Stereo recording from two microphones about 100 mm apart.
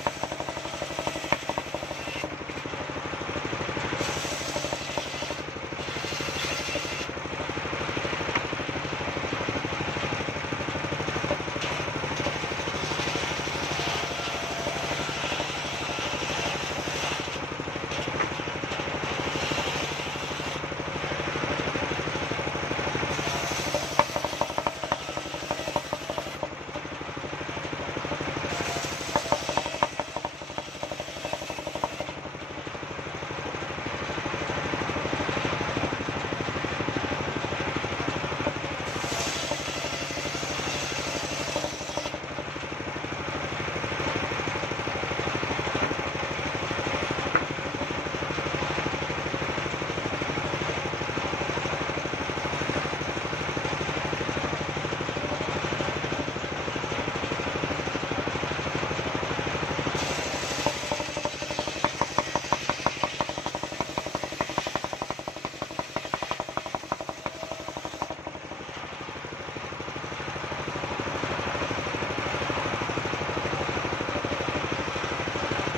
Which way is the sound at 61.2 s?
35° right (ahead or behind).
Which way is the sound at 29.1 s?
35° right (ahead or behind).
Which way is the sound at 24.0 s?
35° right (ahead or behind).